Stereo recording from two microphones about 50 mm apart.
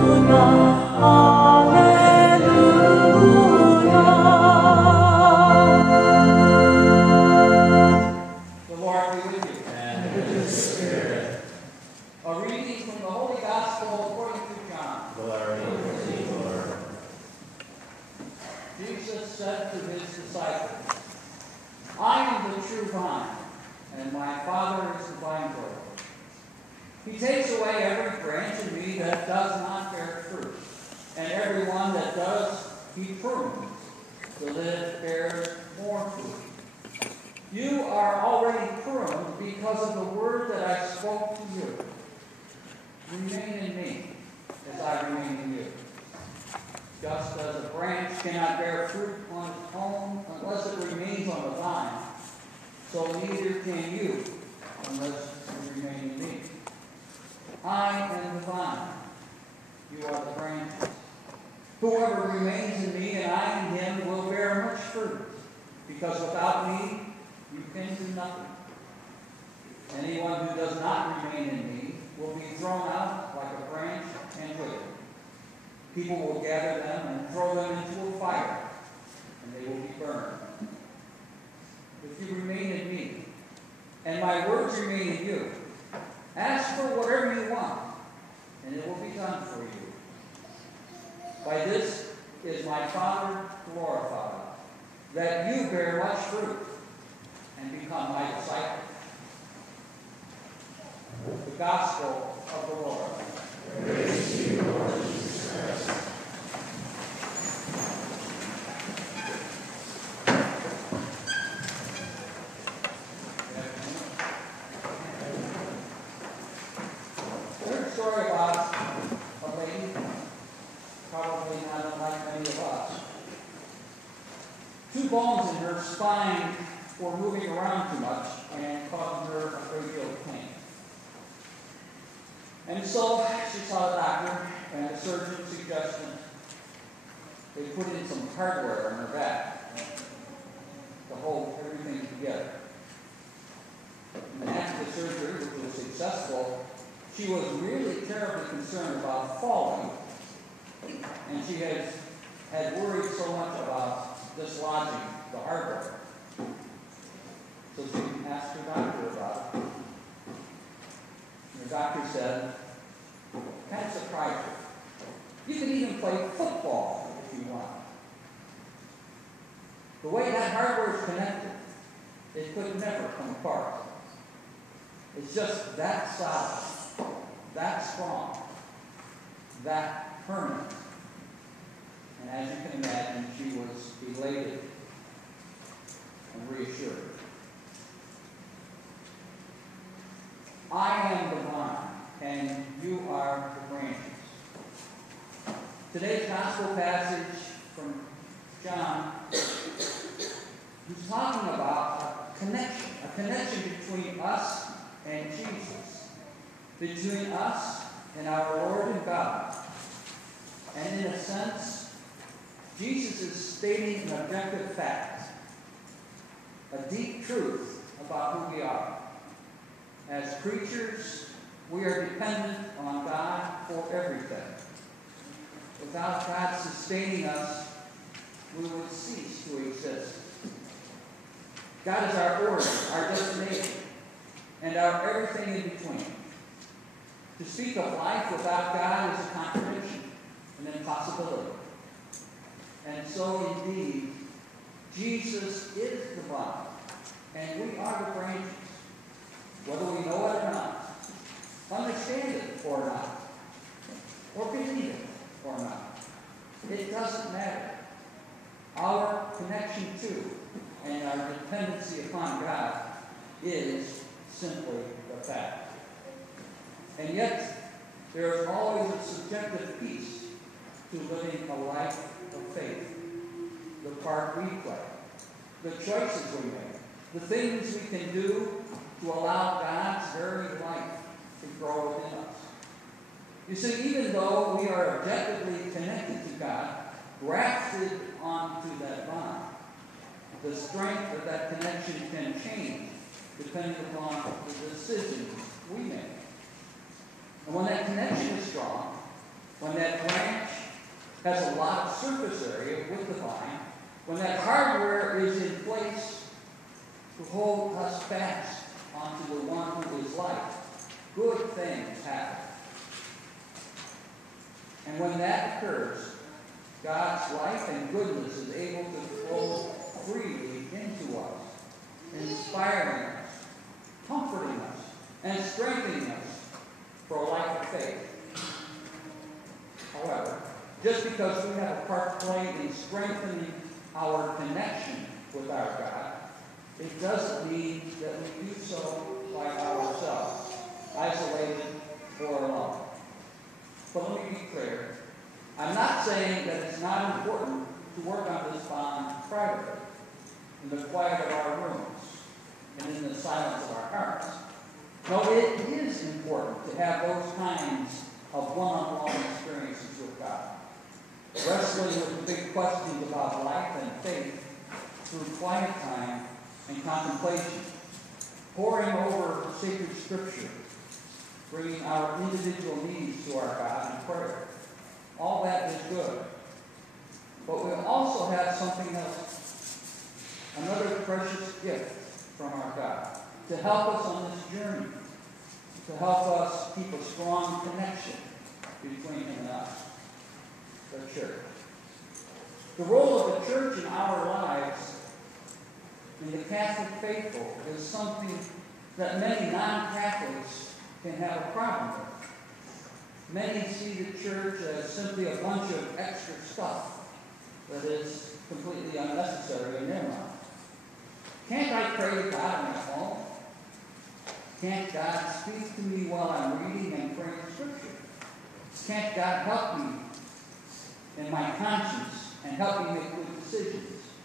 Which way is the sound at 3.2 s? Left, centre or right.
Centre.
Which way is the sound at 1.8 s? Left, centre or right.
Centre.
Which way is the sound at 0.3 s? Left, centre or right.
Left.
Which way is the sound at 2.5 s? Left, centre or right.
Left.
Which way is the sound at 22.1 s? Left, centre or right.
Centre.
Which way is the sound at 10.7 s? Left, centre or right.
Centre.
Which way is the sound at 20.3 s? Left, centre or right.
Right.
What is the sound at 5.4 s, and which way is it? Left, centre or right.
Music, centre.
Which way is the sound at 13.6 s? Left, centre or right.
Centre.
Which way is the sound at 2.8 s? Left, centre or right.
Centre.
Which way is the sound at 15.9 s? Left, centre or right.
Centre.